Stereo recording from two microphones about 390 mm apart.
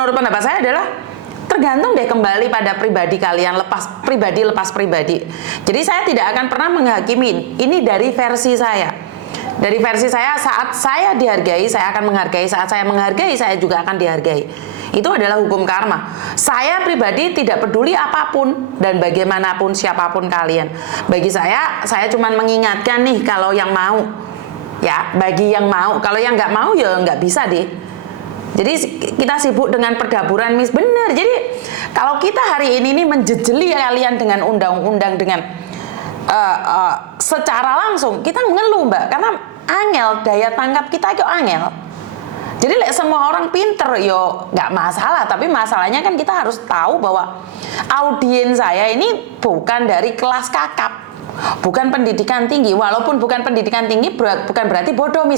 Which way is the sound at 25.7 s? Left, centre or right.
Right.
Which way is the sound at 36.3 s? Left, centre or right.
Right.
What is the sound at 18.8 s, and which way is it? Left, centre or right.
A woman's voice, right.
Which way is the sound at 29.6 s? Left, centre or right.
Right.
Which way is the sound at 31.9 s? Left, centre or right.
Right.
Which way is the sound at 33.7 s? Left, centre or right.
Right.